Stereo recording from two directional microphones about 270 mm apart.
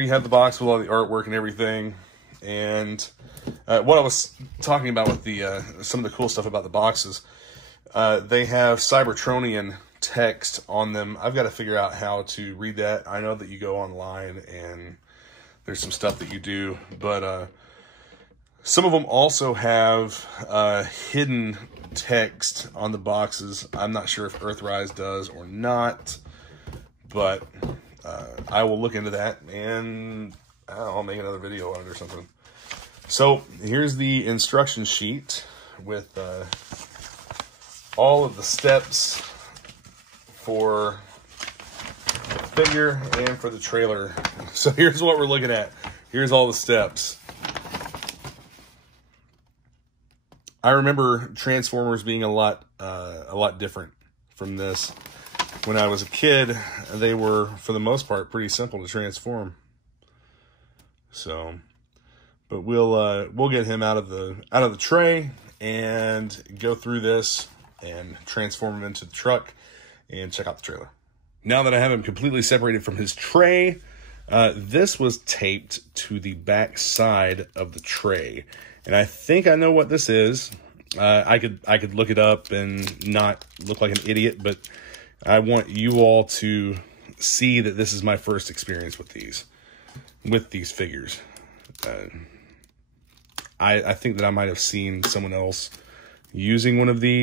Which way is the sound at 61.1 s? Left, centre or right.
Centre.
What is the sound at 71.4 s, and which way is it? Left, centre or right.
Speech, right.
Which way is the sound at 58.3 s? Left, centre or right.
Centre.